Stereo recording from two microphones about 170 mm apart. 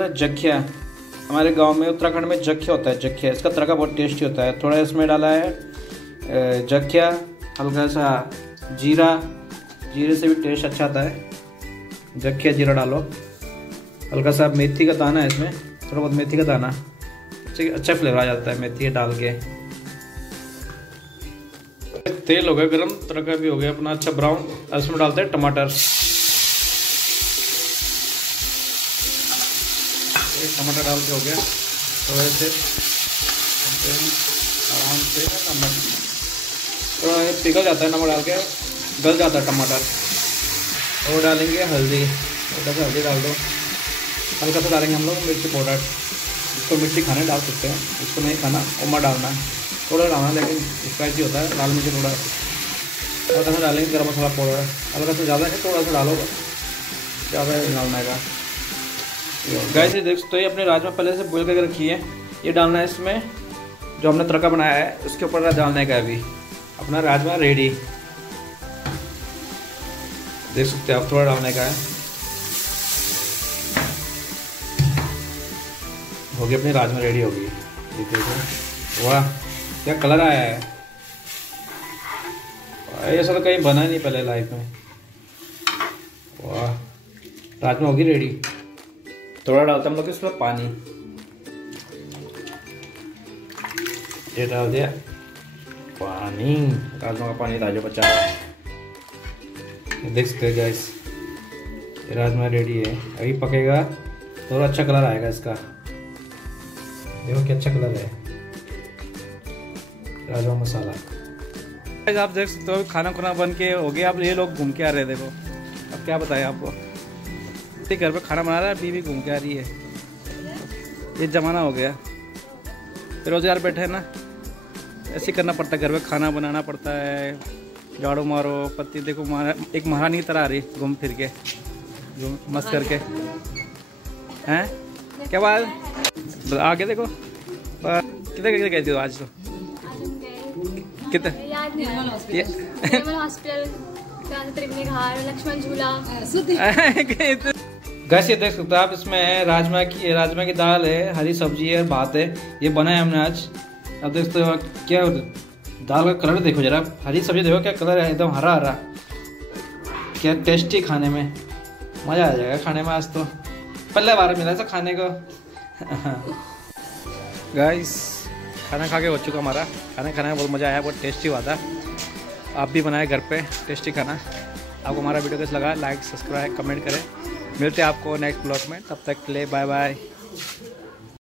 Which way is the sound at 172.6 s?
Centre (ahead or behind).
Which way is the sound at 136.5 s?
Centre (ahead or behind).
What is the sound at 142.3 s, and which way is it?
A man's voice, centre (ahead or behind).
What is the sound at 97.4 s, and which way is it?
Speech, 15° right (ahead or behind).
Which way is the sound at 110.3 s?
Centre (ahead or behind).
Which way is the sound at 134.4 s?
10° right (ahead or behind).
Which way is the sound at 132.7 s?
15° right (ahead or behind).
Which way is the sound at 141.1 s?
Centre (ahead or behind).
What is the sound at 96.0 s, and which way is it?
Speech, centre (ahead or behind).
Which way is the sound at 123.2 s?
10° right (ahead or behind).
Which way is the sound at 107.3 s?
Centre (ahead or behind).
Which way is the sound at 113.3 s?
10° right (ahead or behind).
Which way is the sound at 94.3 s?
Centre (ahead or behind).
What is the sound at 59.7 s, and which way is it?
Speech, 5° left (ahead or behind).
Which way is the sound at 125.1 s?
10° right (ahead or behind).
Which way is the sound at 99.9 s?
5° right (ahead or behind).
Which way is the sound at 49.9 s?
10° left (ahead or behind).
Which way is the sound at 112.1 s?
5° right (ahead or behind).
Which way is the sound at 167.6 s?
Centre (ahead or behind).